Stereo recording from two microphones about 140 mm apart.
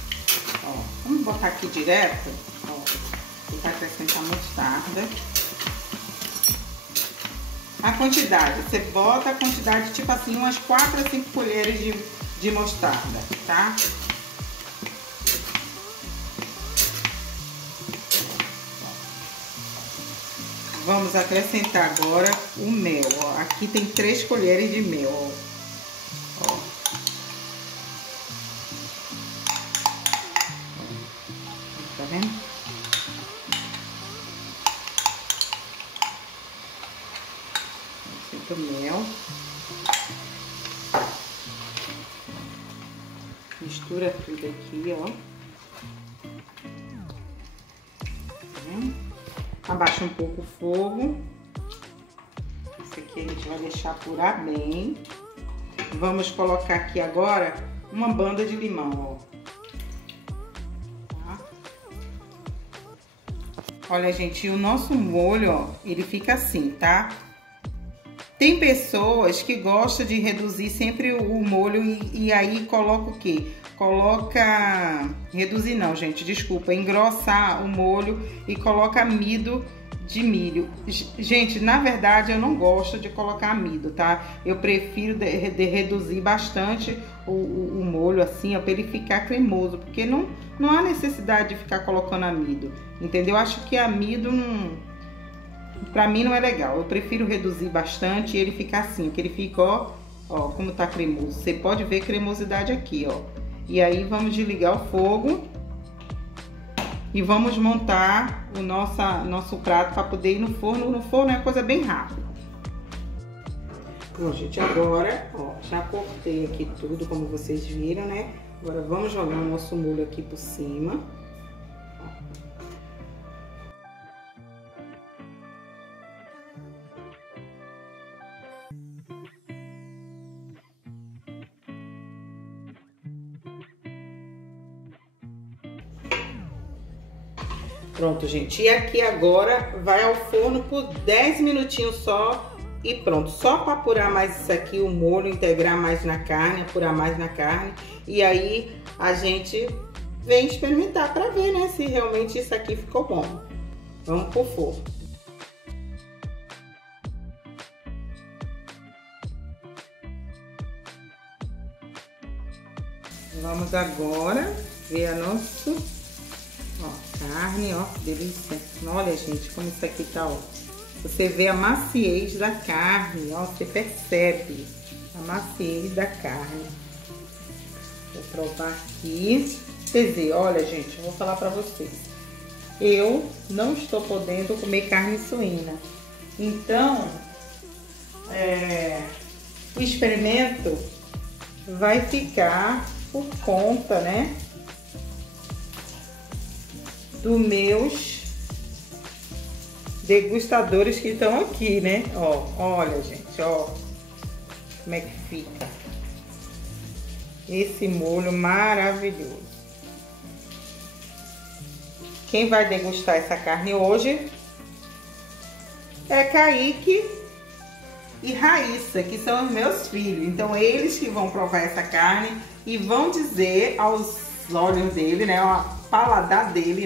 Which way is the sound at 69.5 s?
90° right.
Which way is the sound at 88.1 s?
65° right (ahead or behind).